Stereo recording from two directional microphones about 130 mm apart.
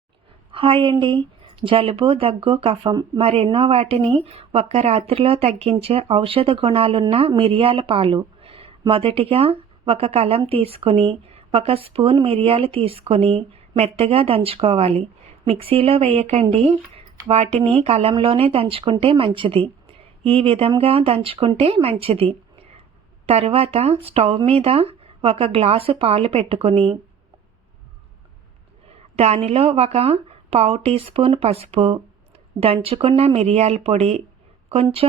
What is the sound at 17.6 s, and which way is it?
Speech, 50° right (ahead or behind).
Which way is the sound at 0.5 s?
45° right (ahead or behind).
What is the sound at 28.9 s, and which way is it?
A woman's voice, 50° right (ahead or behind).